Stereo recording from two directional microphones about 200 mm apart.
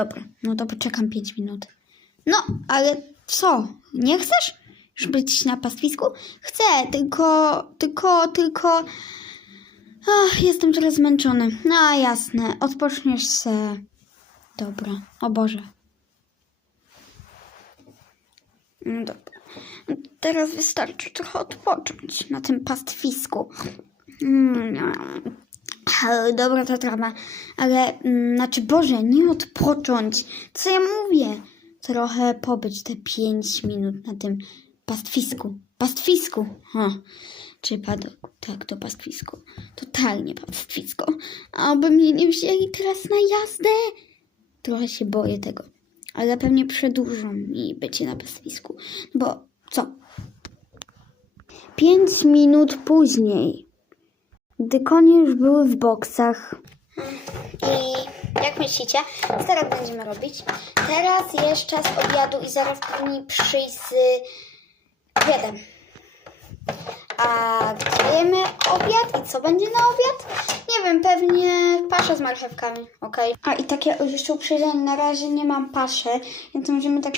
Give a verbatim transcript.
Dobra, no to poczekam pięć minut. No, ale co? Nie chcesz już być na pastwisku? Chcę, tylko, tylko, tylko... Ach, jestem teraz zmęczony. No jasne, odpoczniesz se. Dobra, o Boże. No dobra. Teraz wystarczy trochę odpocząć na tym pastwisku. Dobra ta trawa, ale znaczy Boże, nie odpocząć. Co ja mówię? Trochę pobyć te pięć minut na tym pastwisku. Pastwisku. O, czy padok? Tak, to pastwisko. Totalnie pastwisko. Aby mnie nie wzięli teraz na jazdę. Trochę się boję tego. Ale pewnie przedłużą mi bycie na pastwisku. Bo co? Pięć minut później. Gdy konie już były w boksach. I jak myślicie, co teraz będziemy robić? Teraz jest czas obiadu i zaraz powinni przyjść z obiadem. A gdzie jemy obiad i co będzie na obiad? Nie wiem, pewnie pasza z marchewkami, okej. Okay. A i takie jeszcze uprzedzenie, na razie nie mam paszy, więc możemy tak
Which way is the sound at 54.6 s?
10° left (ahead or behind).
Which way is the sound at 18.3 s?
10° left (ahead or behind).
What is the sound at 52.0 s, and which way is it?
A woman's voice, 10° left (ahead or behind).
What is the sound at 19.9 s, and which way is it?
Speech, 5° left (ahead or behind).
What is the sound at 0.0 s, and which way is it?
A woman's voice, 10° left (ahead or behind).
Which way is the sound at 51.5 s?
35° left (ahead or behind).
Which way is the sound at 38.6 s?
25° left (ahead or behind).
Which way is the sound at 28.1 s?
10° left (ahead or behind).